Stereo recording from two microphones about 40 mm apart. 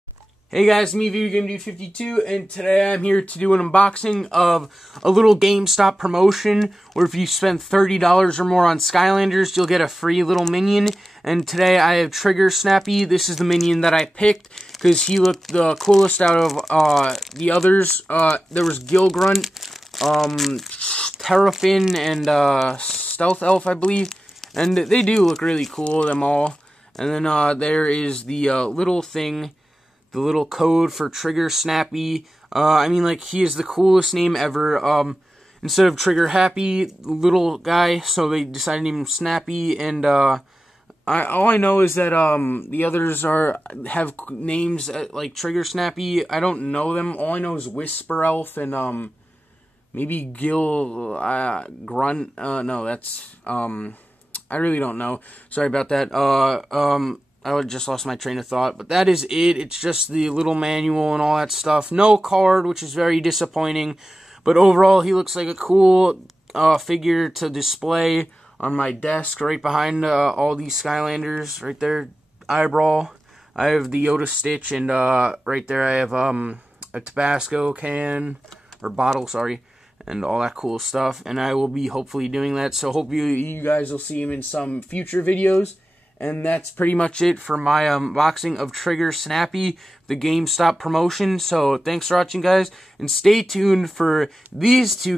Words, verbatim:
Hey guys, me Video Game Dude fifty-two, and today I'm here to do an unboxing of a little GameStop promotion where if you spend thirty dollars or more on Skylanders, you'll get a free little minion. And today I have Trigger Snappy. This is the minion that I picked because he looked the coolest out of uh, the others. Uh, there was Gilgrunt, um, Terrafin, and uh, Stealth Elf, I believe. And they do look really cool, them all. And then uh, there is the uh, little thing. The little code for Trigger Snappy. Uh, I mean, like, he is the coolest name ever. Um, instead of Trigger Happy, little guy, so they decided to name him Snappy. And uh, I, all I know is that um, the others are have names uh, like Trigger Snappy. I don't know them. All I know is Whisper Elf and um, maybe Gil uh, Grunt. Uh, no, that's um, I really don't know. Sorry about that. Uh, um. I just lost my train of thought, but that is it. It's just the little manual and all that stuff. No card, which is very disappointing, but overall, he looks like a cool uh, figure to display on my desk right behind uh, all these Skylanders right there. Eyebrow. I have the Yoda Stitch, and uh, right there I have um, a Tabasco can, or bottle, sorry, and all that cool stuff, and I will be hopefully doing that, so hope you, you guys will see him in some future videos. And that's pretty much it for my unboxing of Trigger Snappy, the GameStop promotion. So thanks for watching, guys, and stay tuned for these two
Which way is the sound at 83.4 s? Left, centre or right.
Left.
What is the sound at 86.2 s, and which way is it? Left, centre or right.
Speech, left.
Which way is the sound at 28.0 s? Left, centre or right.
Left.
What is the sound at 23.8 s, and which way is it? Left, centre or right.
Speech, left.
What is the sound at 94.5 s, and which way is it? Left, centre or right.
Speech, centre.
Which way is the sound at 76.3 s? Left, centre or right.
Right.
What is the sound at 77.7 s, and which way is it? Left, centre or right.
Speech, right.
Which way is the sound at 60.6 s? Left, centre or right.
Centre.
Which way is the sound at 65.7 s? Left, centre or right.
Centre.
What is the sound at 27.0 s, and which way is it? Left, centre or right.
Speech, centre.